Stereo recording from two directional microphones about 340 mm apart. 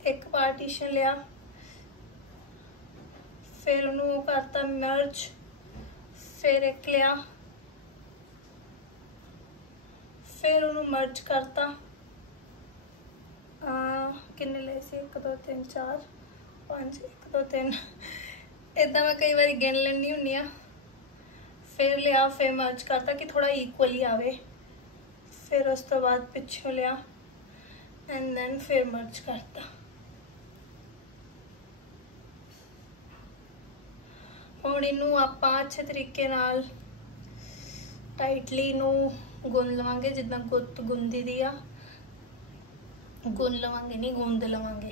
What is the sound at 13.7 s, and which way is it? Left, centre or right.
Child singing, left.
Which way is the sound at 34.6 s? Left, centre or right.
Centre.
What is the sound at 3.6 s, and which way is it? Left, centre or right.
A woman's voice, centre.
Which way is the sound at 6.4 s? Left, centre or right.
Left.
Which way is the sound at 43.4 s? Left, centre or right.
Centre.